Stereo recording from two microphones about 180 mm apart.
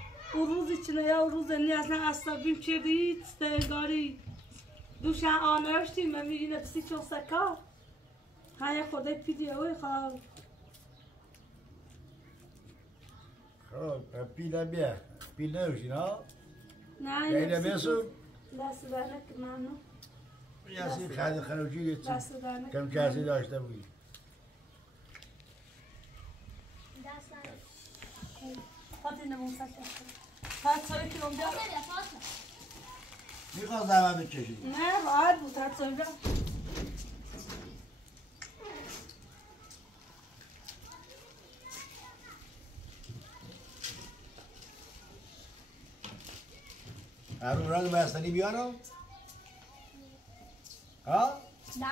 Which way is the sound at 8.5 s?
15° left (ahead or behind).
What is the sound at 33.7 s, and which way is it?
Speech, 5° left (ahead or behind).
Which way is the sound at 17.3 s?
5° right (ahead or behind).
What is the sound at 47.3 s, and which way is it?
Speech, 5° right (ahead or behind).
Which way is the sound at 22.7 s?
5° right (ahead or behind).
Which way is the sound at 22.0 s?
15° left (ahead or behind).